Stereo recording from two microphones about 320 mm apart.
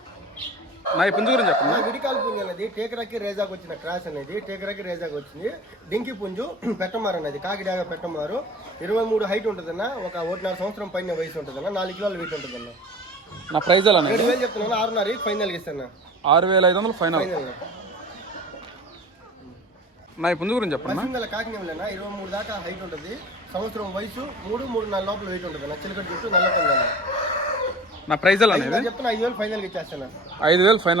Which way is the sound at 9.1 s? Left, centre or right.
Centre.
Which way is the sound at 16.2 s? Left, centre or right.
Centre.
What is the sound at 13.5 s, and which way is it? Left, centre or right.
Speech, centre.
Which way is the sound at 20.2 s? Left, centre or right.
Centre.